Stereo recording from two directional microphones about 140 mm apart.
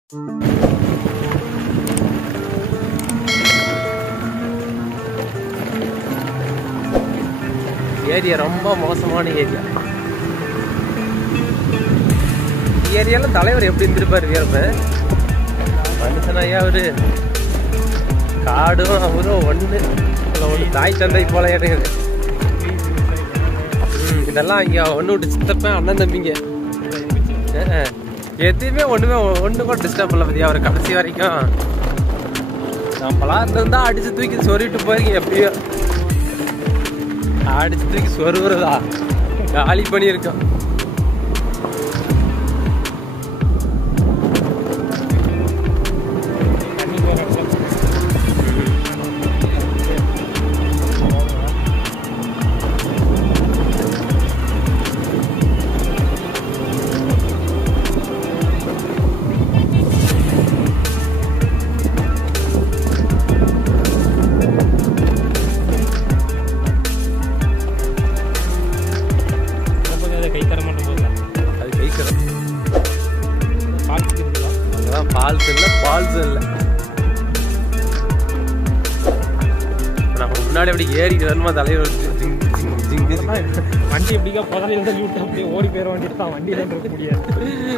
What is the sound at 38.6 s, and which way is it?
Speech, centre (ahead or behind).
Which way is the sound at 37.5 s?
30° left (ahead or behind).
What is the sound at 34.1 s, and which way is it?
Speech, 10° left (ahead or behind).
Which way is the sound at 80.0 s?
Centre (ahead or behind).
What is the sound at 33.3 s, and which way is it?
Speech, 30° left (ahead or behind).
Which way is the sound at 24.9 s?
35° left (ahead or behind).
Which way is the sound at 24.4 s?
25° left (ahead or behind).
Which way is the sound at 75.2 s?
Centre (ahead or behind).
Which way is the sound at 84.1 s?
40° left (ahead or behind).